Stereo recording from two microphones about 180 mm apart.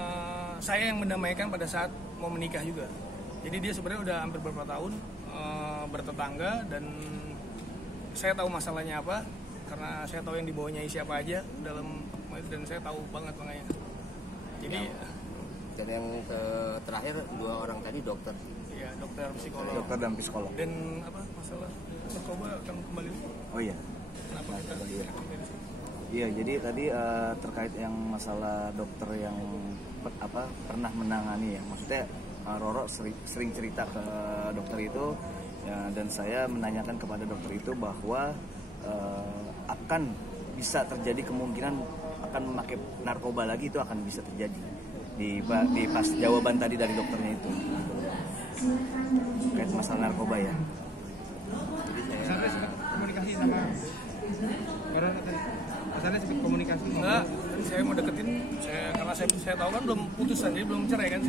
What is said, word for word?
Uh, saya yang mendamaikan pada saat mau menikah juga. Jadi dia sebenarnya udah hampir beberapa tahun uh, bertetangga dan saya tahu masalahnya apa karena saya tahu yang dibawanya siapa aja dalam dan saya tahu banget makanya. Jadi yang, dan yang ke, terakhir dua orang tadi dokter. Iya, dokter psikolog. Dokter dan psikolog. Dan apa masalah narkoba akan kembali? Oh iya. Kenapa kita iya. Iya, jadi tadi uh, terkait yang masalah dokter yang per, apa pernah menangani ya. Maksudnya uh, Roro sering, sering cerita ke dokter itu ya, dan saya menanyakan kepada dokter itu bahwa uh, akan bisa terjadi kemungkinan akan memakai narkoba lagi, itu akan bisa terjadi di, di pas jawaban tadi dari dokternya itu terkait masalah narkoba ya. Jadi saya komunikasi sama karena asalnya sempat komunikasi enggak, saya mau deketin saya karena saya saya tahu kan belum putusan jadi belum cerai kan.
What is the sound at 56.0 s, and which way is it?
A man's voice, 60° left (ahead or behind).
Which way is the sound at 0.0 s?
Centre (ahead or behind).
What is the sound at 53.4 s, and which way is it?
A man's voice, 60° left (ahead or behind).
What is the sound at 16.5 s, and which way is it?
Speech, 20° left (ahead or behind).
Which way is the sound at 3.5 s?
Centre (ahead or behind).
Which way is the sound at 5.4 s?
Centre (ahead or behind).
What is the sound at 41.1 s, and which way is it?
Speech, 15° right (ahead or behind).